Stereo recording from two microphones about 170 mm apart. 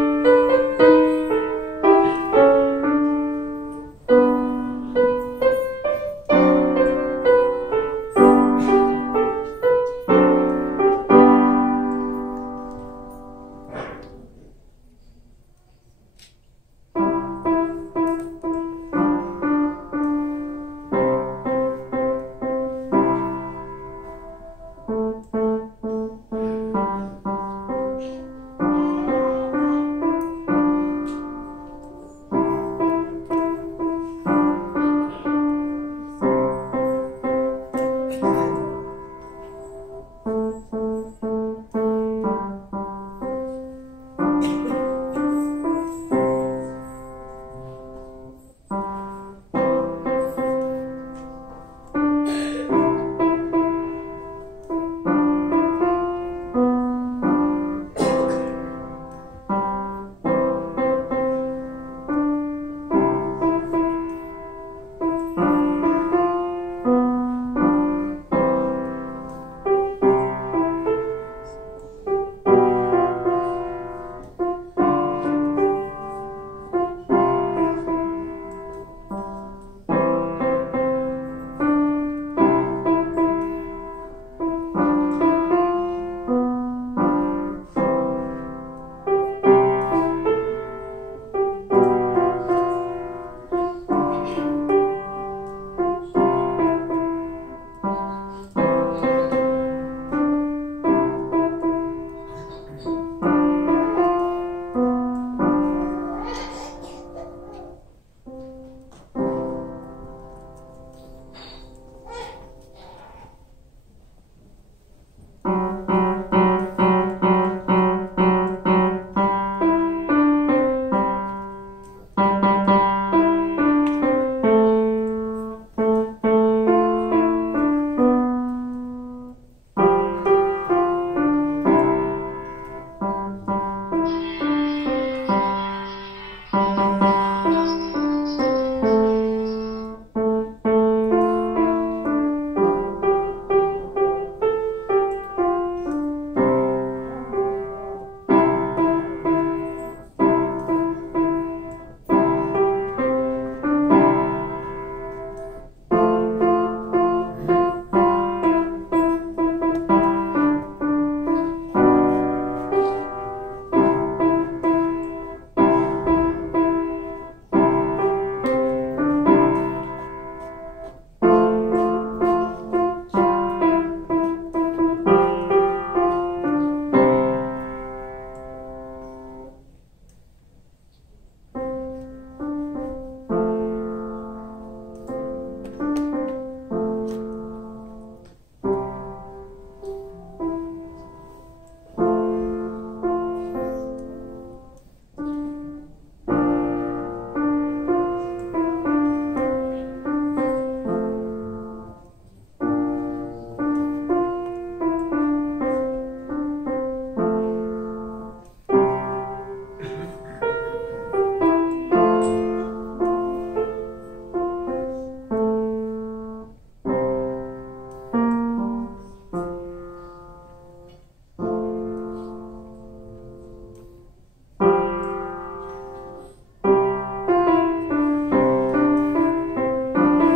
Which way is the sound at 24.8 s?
25° right (ahead or behind).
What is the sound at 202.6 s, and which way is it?
Music, 20° right (ahead or behind).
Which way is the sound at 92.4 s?
30° right (ahead or behind).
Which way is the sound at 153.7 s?
25° right (ahead or behind).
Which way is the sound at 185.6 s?
40° right (ahead or behind).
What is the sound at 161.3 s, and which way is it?
Music, 25° right (ahead or behind).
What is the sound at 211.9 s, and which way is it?
Music, 25° right (ahead or behind).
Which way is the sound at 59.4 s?
25° right (ahead or behind).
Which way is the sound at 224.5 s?
25° right (ahead or behind).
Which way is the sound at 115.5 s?
25° right (ahead or behind).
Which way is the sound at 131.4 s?
20° right (ahead or behind).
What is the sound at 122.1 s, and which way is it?
Music, 20° right (ahead or behind).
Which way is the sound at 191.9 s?
25° right (ahead or behind).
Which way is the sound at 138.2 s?
20° right (ahead or behind).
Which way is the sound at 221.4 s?
20° right (ahead or behind).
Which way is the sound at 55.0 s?
25° right (ahead or behind).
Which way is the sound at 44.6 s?
20° right (ahead or behind).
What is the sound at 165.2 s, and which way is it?
Music, 20° right (ahead or behind).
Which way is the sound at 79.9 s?
25° right (ahead or behind).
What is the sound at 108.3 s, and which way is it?
Music, 30° right (ahead or behind).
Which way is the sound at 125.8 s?
25° right (ahead or behind).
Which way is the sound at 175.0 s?
25° right (ahead or behind).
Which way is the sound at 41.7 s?
25° right (ahead or behind).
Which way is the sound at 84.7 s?
20° right (ahead or behind).